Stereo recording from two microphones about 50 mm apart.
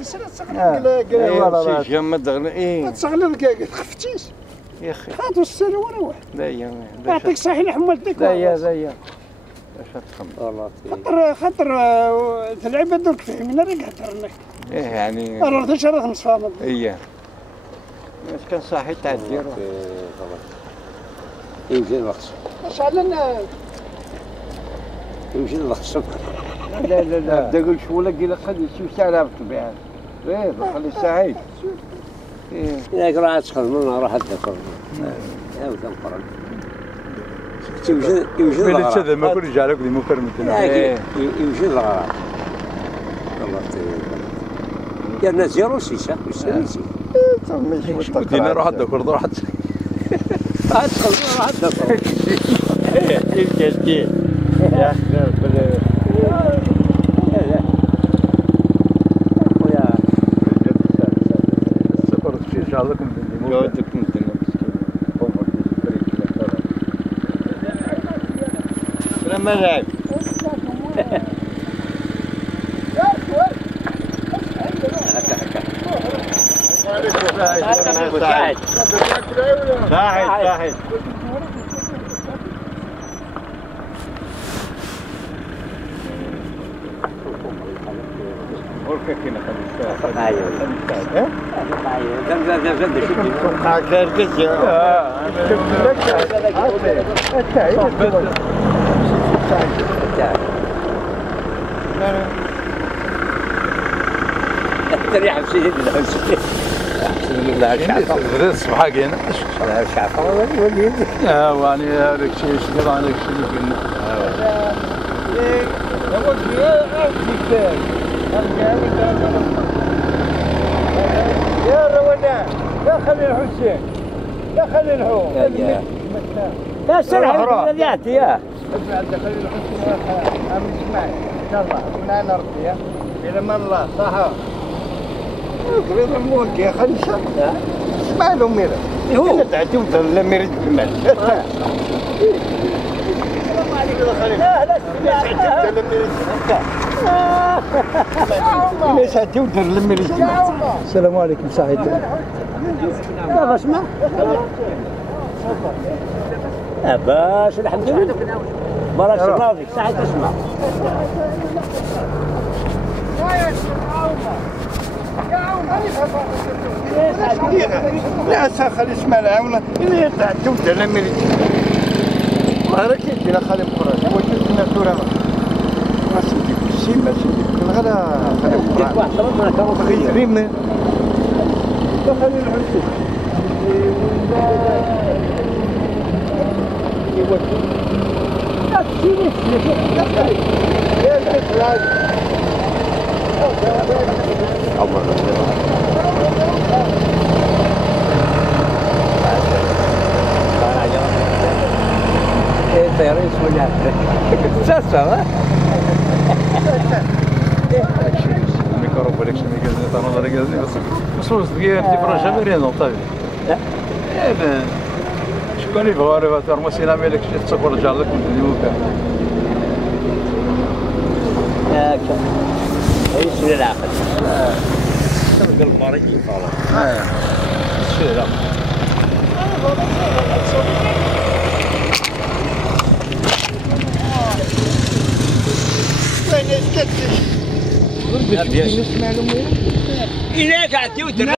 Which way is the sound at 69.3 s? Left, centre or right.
Centre.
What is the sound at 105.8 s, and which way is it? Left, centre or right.
Speech, centre.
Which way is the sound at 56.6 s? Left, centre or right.
Right.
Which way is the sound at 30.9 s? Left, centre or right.
Centre.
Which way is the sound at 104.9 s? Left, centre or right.
Centre.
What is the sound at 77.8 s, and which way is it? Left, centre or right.
Speech, centre.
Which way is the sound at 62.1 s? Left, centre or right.
Centre.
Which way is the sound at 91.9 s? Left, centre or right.
Centre.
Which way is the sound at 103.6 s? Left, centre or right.
Centre.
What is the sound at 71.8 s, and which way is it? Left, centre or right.
Vehicle, centre.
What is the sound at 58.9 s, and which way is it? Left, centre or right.
Vehicle, right.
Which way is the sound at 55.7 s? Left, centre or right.
Right.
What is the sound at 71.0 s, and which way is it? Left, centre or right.
Speech, centre.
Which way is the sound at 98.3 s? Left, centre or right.
Right.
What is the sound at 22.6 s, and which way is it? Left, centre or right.
Speech, centre.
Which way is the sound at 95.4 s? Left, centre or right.
Right.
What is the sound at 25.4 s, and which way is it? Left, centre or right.
Speech, centre.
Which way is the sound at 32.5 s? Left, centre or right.
Centre.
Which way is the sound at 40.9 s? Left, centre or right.
Centre.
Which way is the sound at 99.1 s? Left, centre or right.
Centre.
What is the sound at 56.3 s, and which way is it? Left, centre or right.
Vehicle, centre.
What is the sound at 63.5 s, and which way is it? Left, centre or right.
Vehicle, centre.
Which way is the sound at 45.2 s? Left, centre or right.
Centre.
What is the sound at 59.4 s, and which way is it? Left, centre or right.
Vehicle, centre.